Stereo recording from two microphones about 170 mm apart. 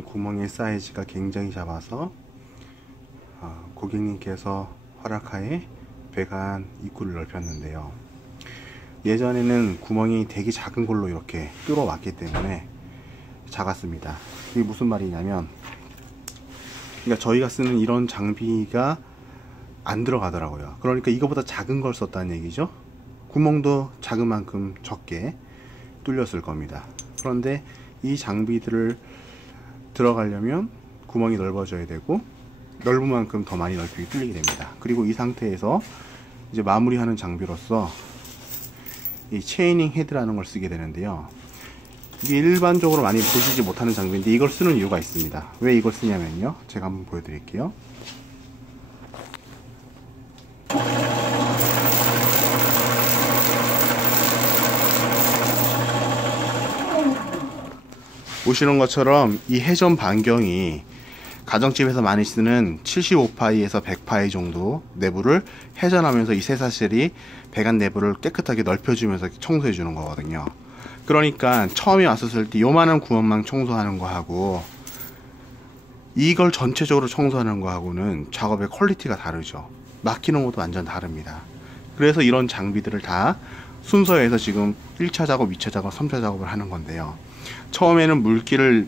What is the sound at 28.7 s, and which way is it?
Speech, 10° right (ahead or behind).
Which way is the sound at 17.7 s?
15° right (ahead or behind).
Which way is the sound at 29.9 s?
5° right (ahead or behind).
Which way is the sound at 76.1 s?
Centre (ahead or behind).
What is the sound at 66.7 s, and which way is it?
Speech, centre (ahead or behind).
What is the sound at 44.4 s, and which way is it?
Speech, 5° right (ahead or behind).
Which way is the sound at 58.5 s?
Centre (ahead or behind).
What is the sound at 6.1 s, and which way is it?
Speech, centre (ahead or behind).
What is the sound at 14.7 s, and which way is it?
Speech, 20° right (ahead or behind).